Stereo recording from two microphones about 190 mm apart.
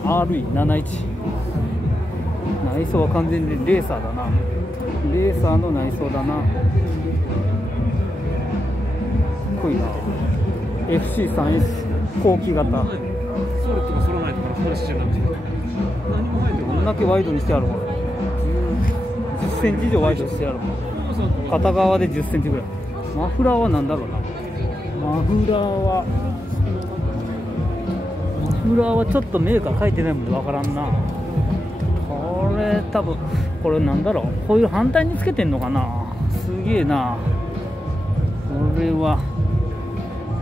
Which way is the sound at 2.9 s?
5° left (ahead or behind).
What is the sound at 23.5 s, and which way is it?
Speech, 5° left (ahead or behind).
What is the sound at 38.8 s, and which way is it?
Speech, centre (ahead or behind).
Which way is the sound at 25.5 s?
25° left (ahead or behind).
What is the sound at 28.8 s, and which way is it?
Speech, 5° right (ahead or behind).